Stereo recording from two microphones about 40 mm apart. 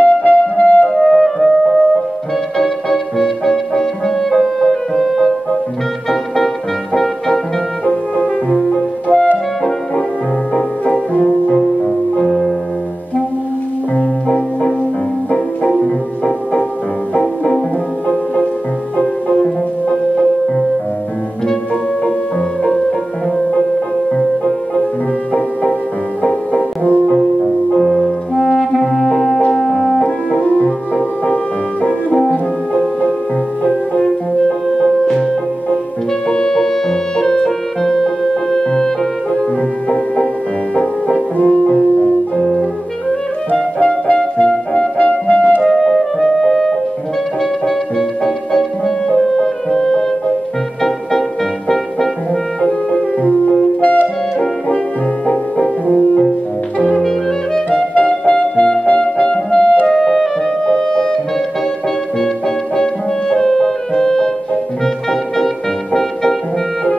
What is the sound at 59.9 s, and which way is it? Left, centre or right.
Music, centre.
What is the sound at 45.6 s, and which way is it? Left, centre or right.
Music, centre.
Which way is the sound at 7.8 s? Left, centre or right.
Left.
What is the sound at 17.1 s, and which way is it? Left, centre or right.
Music, left.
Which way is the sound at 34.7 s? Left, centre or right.
Centre.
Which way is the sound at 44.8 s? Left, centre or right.
Left.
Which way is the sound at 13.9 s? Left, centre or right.
Left.